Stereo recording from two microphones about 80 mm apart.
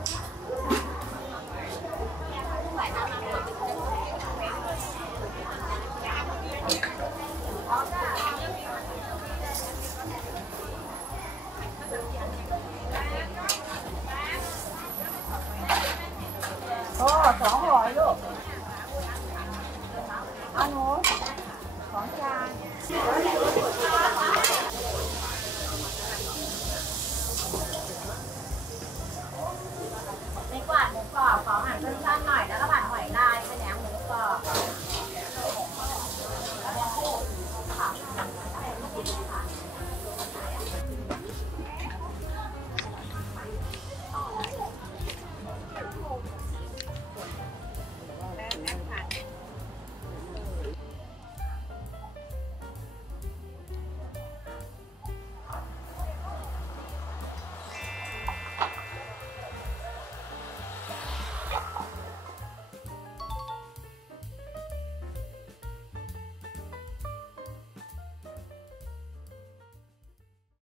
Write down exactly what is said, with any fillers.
โอ้สองร้อยลูกเอาหนูสองจานในกวาดหมูกรอบขอหั่นสั้นๆหน่อยแล้วก็หั่นหอยลายเป็นแหนมหมูกรอบ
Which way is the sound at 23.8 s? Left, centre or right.
Centre.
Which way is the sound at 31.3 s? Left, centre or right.
Right.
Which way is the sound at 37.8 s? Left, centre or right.
Centre.